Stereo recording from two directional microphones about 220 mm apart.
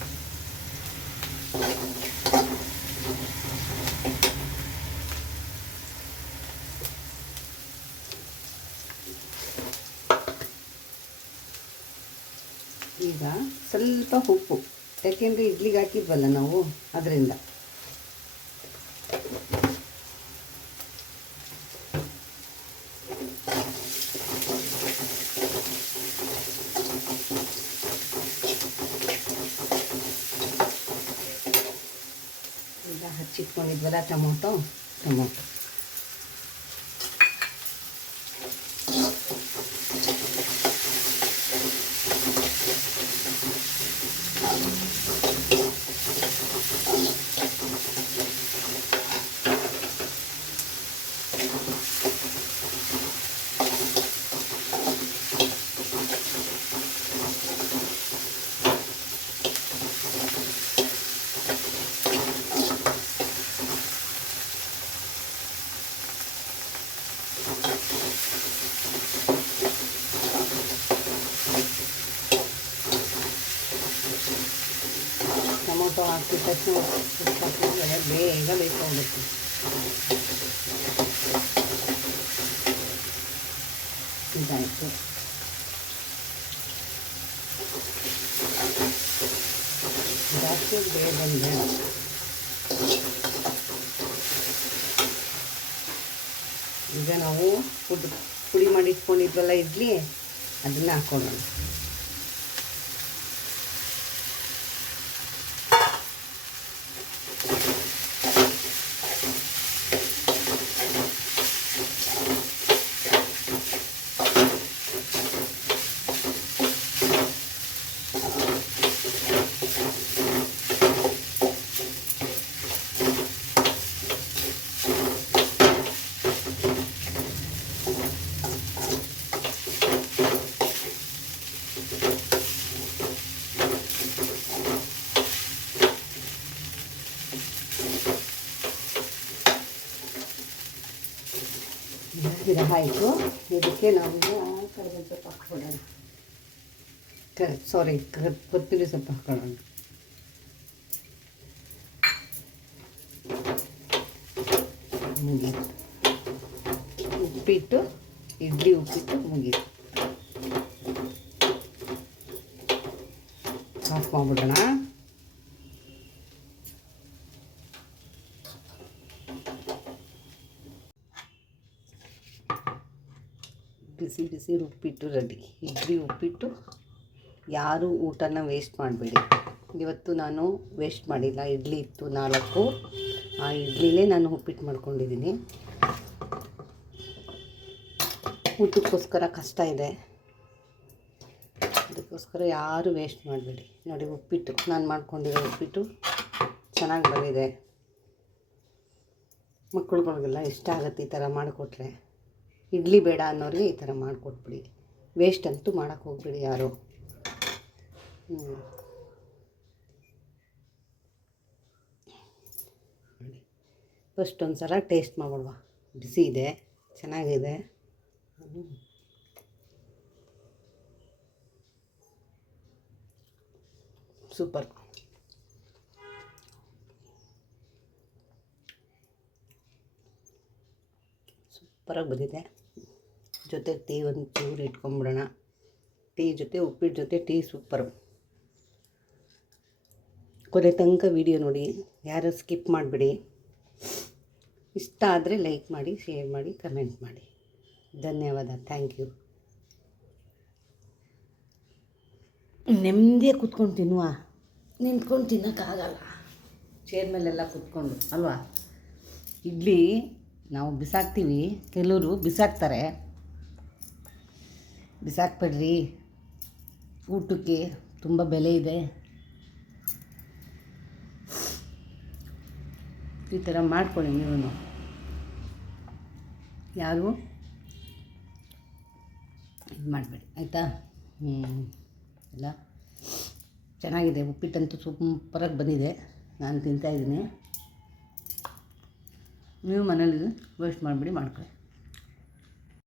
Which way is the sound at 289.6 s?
10° left (ahead or behind).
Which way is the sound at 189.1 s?
Centre (ahead or behind).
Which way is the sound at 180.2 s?
5° right (ahead or behind).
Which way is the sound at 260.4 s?
5° left (ahead or behind).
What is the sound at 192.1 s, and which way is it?
Speech, 5° left (ahead or behind).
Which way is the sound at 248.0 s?
10° left (ahead or behind).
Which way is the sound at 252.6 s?
Centre (ahead or behind).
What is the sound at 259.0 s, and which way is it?
Zipper, 5° left (ahead or behind).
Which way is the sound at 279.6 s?
10° left (ahead or behind).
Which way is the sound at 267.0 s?
15° left (ahead or behind).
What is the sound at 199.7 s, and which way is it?
Speech, 5° left (ahead or behind).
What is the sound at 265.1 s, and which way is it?
Speech, 10° left (ahead or behind).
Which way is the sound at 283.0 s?
25° left (ahead or behind).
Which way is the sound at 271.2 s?
10° left (ahead or behind).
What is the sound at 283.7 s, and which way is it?
Speech, 15° left (ahead or behind).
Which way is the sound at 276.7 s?
10° left (ahead or behind).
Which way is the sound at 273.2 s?
10° left (ahead or behind).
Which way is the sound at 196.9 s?
10° left (ahead or behind).